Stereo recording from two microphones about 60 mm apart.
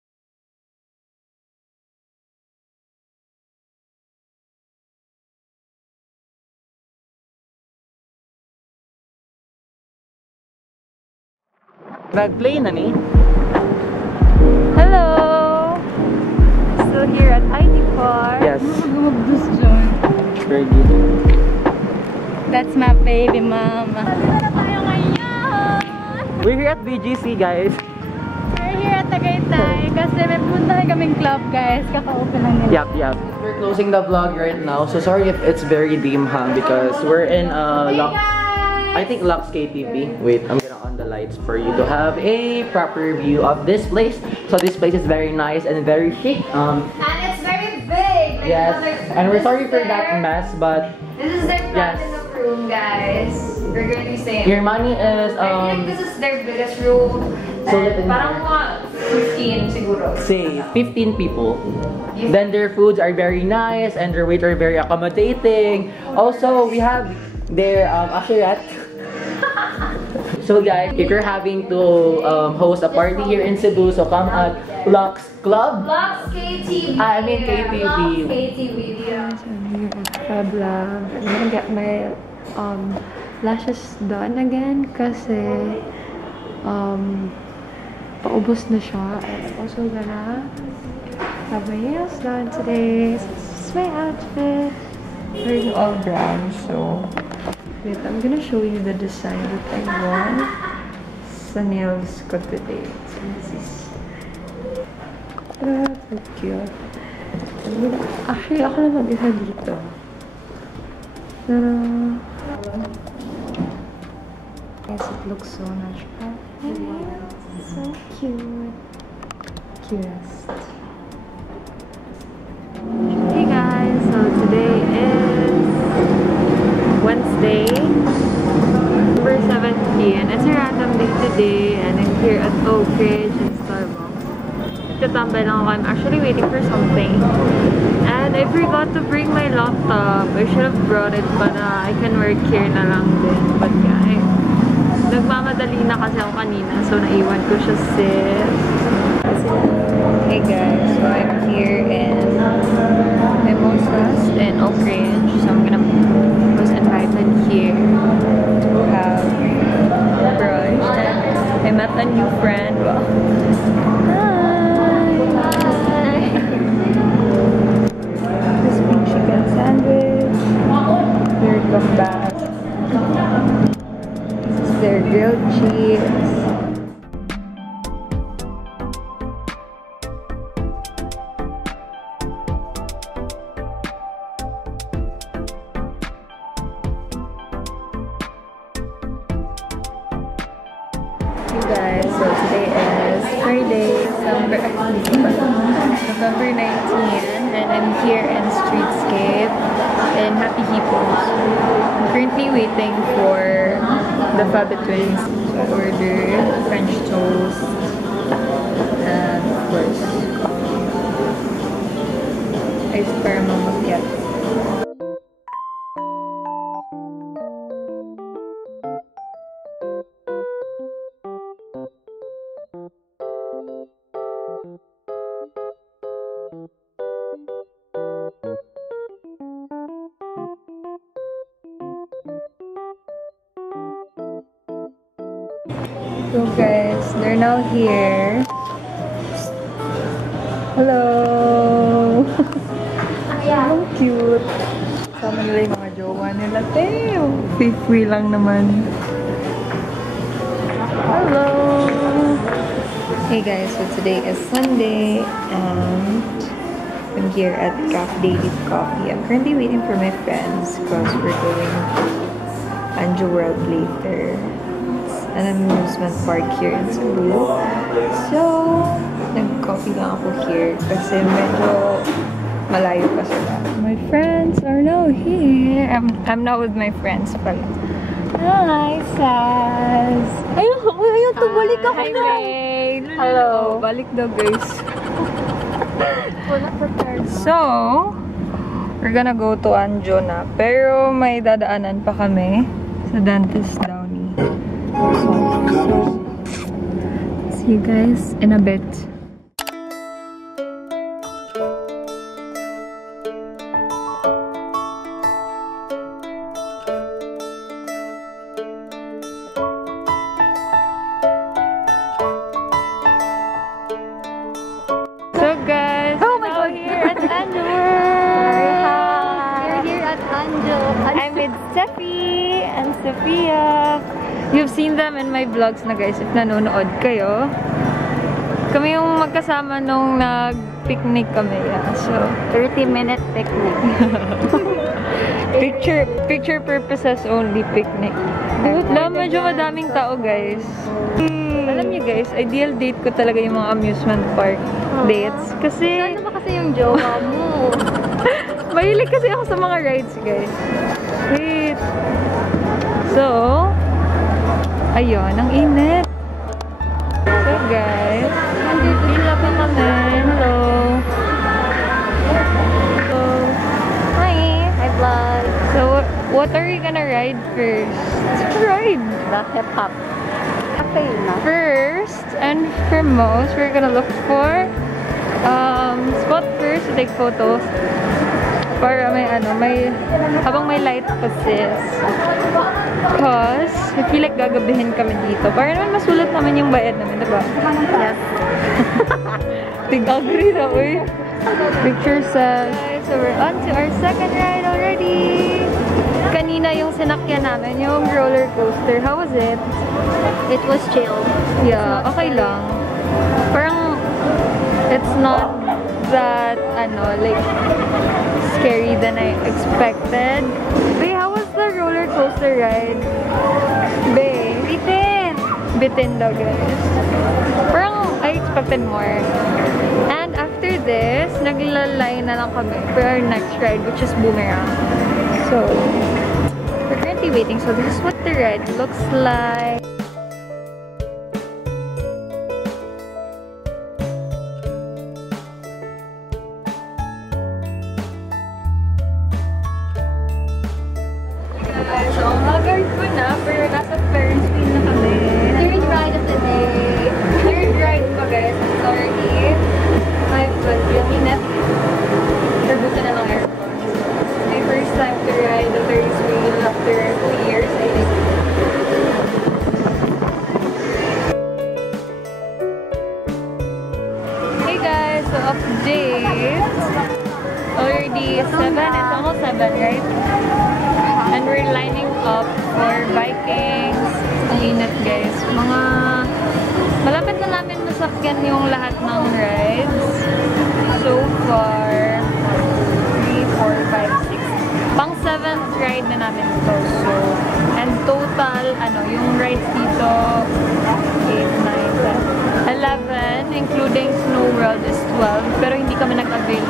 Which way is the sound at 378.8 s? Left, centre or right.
Centre.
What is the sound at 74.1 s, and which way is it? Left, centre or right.
A man's voice, centre.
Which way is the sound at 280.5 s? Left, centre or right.
Right.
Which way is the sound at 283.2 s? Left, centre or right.
Left.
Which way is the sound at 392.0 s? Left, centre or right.
Centre.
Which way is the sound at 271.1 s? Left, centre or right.
Centre.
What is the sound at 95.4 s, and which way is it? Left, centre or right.
Speech, centre.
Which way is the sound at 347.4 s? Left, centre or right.
Centre.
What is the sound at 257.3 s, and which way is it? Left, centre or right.
Speech, centre.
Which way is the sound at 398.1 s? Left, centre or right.
Centre.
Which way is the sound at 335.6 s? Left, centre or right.
Centre.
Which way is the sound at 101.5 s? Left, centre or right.
Centre.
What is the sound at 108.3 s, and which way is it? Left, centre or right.
A woman's voice, right.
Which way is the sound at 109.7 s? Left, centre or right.
Centre.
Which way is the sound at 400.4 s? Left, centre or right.
Centre.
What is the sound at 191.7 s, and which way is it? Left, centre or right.
Speech, centre.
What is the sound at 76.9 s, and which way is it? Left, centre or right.
Speech, centre.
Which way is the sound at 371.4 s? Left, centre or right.
Centre.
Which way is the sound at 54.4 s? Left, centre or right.
Centre.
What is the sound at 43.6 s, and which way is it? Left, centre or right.
Speech, centre.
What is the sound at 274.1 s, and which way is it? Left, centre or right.
Speech, centre.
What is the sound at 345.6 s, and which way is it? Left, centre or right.
Speech, centre.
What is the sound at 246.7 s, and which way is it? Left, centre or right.
Speech, centre.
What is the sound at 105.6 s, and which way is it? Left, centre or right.
A woman's voice, centre.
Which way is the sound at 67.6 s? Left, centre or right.
Left.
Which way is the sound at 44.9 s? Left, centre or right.
Left.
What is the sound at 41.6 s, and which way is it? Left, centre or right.
Speech, centre.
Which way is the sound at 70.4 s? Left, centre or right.
Centre.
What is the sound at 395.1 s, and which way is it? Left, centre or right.
A woman's voice, centre.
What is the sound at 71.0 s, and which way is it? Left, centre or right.
A man's voice, centre.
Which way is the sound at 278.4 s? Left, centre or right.
Left.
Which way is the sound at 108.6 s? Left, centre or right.
Centre.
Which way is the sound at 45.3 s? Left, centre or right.
Centre.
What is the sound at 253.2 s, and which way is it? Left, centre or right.
Speech, centre.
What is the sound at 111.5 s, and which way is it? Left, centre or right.
Speech, centre.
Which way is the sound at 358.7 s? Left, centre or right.
Centre.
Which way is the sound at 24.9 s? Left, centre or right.
Centre.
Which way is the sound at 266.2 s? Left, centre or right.
Centre.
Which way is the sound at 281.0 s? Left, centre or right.
Right.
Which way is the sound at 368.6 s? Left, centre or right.
Centre.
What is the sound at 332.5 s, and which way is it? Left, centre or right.
Speech, left.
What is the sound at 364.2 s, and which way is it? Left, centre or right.
Music, right.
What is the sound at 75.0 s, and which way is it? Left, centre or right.
A woman's voice, centre.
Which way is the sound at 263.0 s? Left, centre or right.
Centre.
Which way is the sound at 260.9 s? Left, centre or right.
Centre.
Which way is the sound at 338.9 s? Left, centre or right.
Centre.